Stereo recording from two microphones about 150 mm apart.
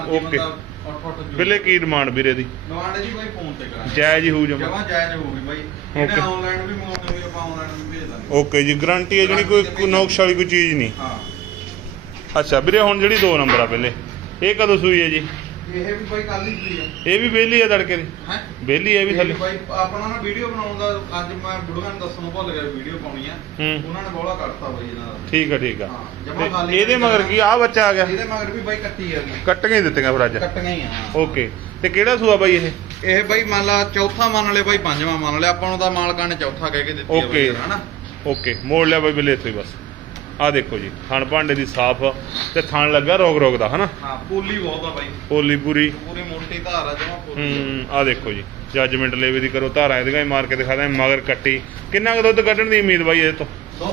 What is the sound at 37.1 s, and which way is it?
A man's voice, 5° left (ahead or behind).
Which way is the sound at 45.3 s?
10° left (ahead or behind).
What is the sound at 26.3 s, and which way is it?
A man's voice, 15° left (ahead or behind).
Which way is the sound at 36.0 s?
65° left (ahead or behind).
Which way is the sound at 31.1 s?
10° left (ahead or behind).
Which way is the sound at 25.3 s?
5° left (ahead or behind).